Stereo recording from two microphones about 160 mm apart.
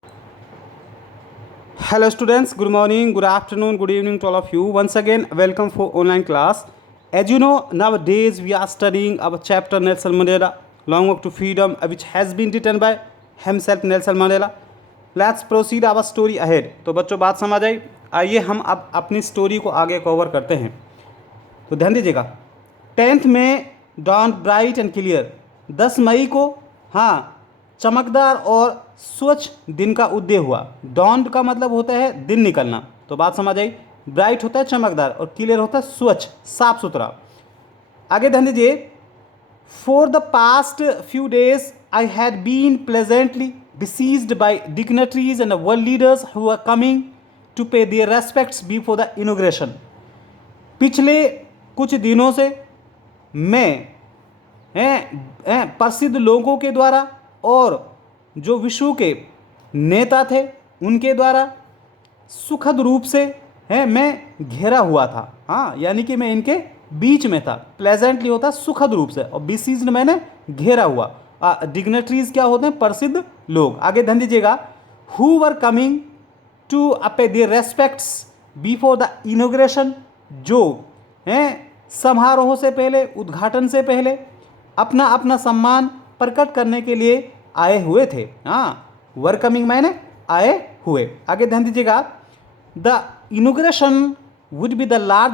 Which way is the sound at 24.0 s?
40° left (ahead or behind).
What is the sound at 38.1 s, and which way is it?
Speech, 25° left (ahead or behind).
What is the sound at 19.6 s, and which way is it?
Speech, 20° left (ahead or behind).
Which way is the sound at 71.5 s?
35° left (ahead or behind).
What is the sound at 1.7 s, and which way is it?
A man's voice, 25° left (ahead or behind).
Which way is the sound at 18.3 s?
10° left (ahead or behind).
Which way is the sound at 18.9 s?
35° left (ahead or behind).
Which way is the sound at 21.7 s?
35° left (ahead or behind).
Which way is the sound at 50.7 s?
30° left (ahead or behind).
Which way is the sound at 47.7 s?
35° left (ahead or behind).